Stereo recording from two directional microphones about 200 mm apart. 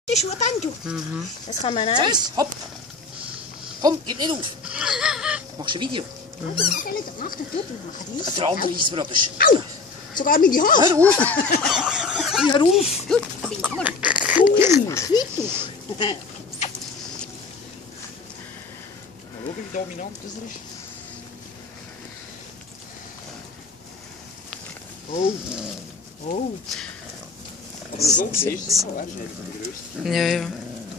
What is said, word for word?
شو tanto. Das kann man auch. Tschüss, hopp. Komm, gib nicht auf. Machst du ein Video? Mach das nicht. Der andere ist mir aber. Au! Sogar meine Haare. Hör auf. Hör auf. Gut, da bin ich mal. Mach nicht auf. Schau, wie dominant das ist. Oh. Oh. Also so siehst du es, weißt du, der größte. Ja, ja.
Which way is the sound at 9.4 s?
45° left (ahead or behind).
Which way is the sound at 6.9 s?
45° left (ahead or behind).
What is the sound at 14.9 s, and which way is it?
Speech, 15° left (ahead or behind).